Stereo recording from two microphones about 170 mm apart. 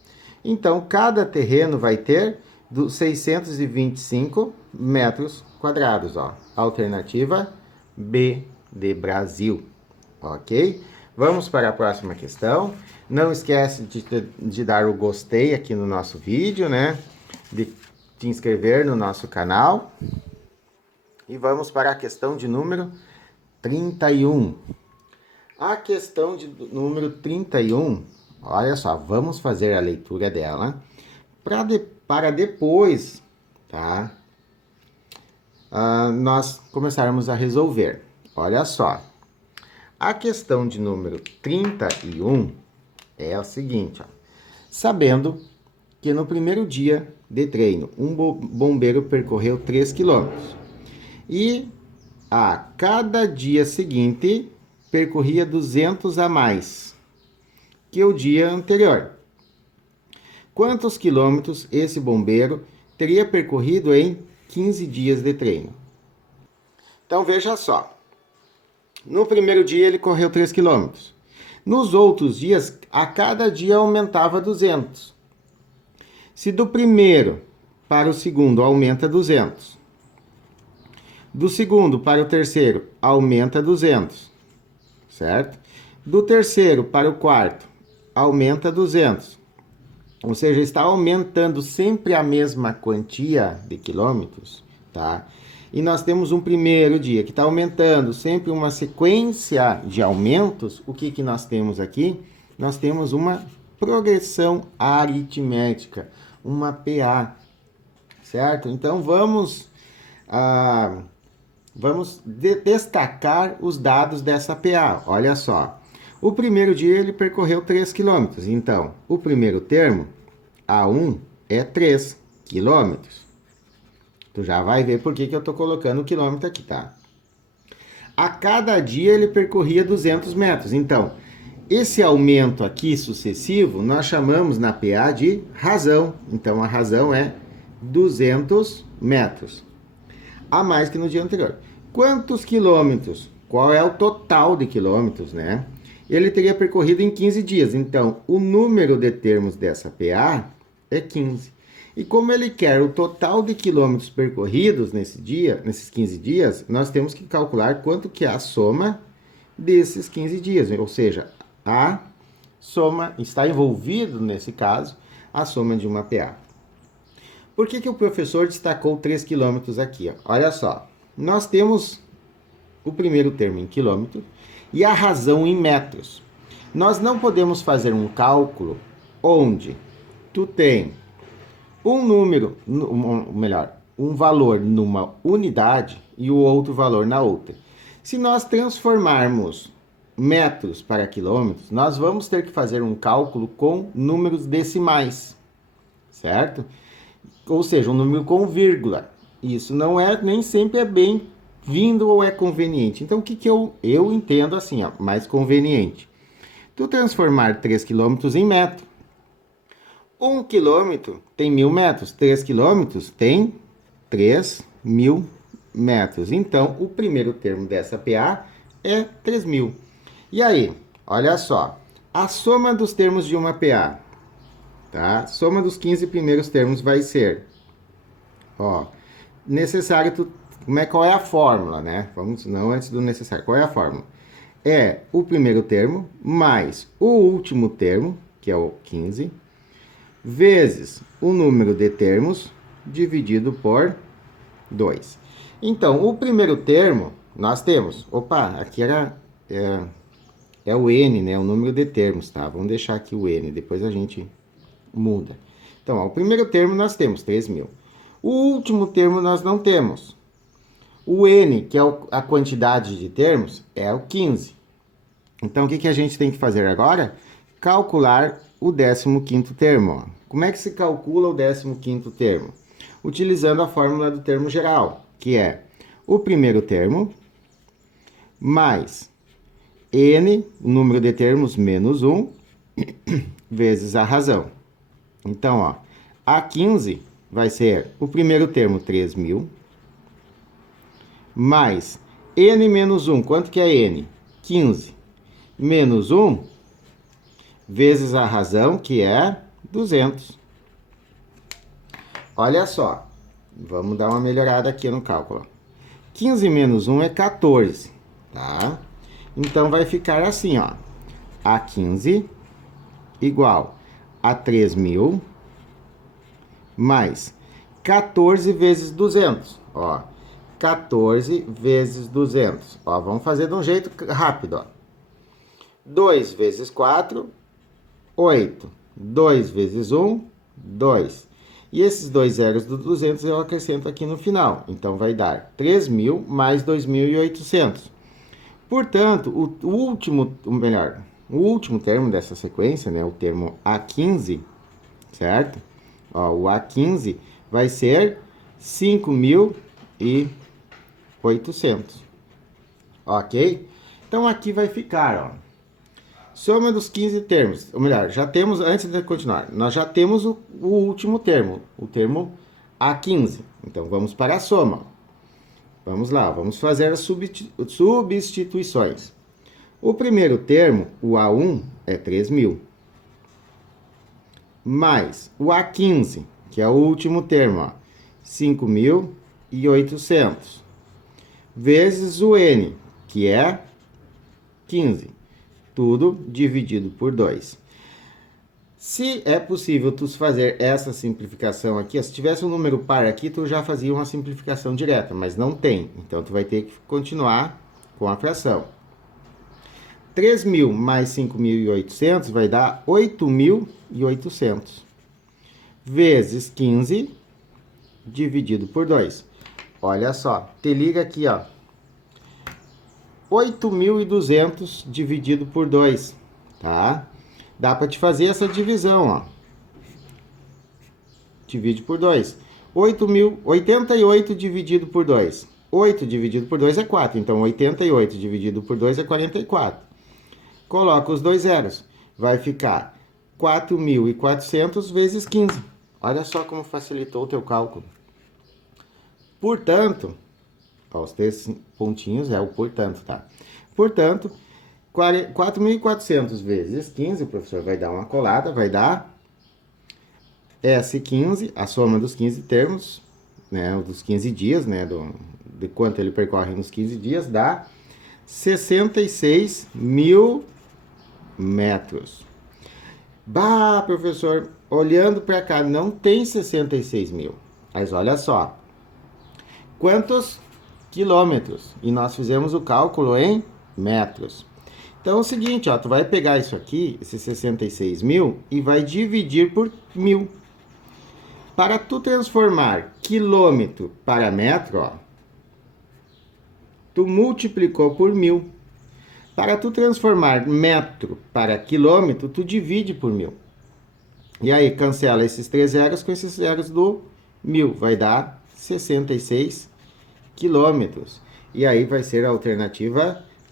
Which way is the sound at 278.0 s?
50° right (ahead or behind).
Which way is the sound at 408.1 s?
45° right (ahead or behind).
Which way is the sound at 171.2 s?
50° right (ahead or behind).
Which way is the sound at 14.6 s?
15° right (ahead or behind).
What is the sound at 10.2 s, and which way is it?
Speech, 25° right (ahead or behind).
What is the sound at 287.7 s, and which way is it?
Speech, 45° right (ahead or behind).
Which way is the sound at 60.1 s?
45° right (ahead or behind).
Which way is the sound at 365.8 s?
50° right (ahead or behind).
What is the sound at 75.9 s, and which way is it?
Speech, 45° right (ahead or behind).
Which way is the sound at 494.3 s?
40° right (ahead or behind).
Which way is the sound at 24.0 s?
30° right (ahead or behind).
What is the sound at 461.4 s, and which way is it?
Speech, 45° right (ahead or behind).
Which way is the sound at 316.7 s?
50° right (ahead or behind).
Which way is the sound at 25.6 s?
30° right (ahead or behind).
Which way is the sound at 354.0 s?
40° right (ahead or behind).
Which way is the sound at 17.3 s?
10° right (ahead or behind).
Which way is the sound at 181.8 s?
50° right (ahead or behind).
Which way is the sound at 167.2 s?
45° right (ahead or behind).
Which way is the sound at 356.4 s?
50° right (ahead or behind).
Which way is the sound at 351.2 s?
40° right (ahead or behind).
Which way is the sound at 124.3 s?
50° right (ahead or behind).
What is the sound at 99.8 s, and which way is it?
Speech, 45° right (ahead or behind).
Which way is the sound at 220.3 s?
30° right (ahead or behind).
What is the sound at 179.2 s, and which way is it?
Speech, 50° right (ahead or behind).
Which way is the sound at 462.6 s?
50° right (ahead or behind).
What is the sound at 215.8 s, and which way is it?
Speech, 50° right (ahead or behind).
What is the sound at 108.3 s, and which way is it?
Speech, 35° right (ahead or behind).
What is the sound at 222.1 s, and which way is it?
Speech, 45° right (ahead or behind).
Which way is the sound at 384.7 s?
45° right (ahead or behind).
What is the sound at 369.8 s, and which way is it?
Speech, 50° right (ahead or behind).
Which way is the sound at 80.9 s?
45° right (ahead or behind).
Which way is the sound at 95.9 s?
40° right (ahead or behind).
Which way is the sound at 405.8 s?
45° right (ahead or behind).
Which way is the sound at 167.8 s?
50° right (ahead or behind).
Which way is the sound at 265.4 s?
50° right (ahead or behind).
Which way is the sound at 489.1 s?
45° right (ahead or behind).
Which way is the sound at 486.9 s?
55° right (ahead or behind).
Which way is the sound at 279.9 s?
45° right (ahead or behind).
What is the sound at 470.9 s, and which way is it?
Speech, 40° right (ahead or behind).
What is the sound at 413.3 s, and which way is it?
Speech, 25° right (ahead or behind).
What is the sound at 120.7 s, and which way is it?
Speech, 55° right (ahead or behind).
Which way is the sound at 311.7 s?
50° right (ahead or behind).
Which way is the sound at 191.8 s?
35° right (ahead or behind).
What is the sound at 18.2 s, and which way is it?
Speech, 15° right (ahead or behind).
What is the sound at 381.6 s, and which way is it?
Speech, 45° right (ahead or behind).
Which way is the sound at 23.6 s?
25° right (ahead or behind).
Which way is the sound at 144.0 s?
55° right (ahead or behind).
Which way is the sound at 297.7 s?
40° right (ahead or behind).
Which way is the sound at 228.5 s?
55° right (ahead or behind).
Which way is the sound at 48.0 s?
45° right (ahead or behind).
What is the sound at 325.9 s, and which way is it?
Speech, 35° right (ahead or behind).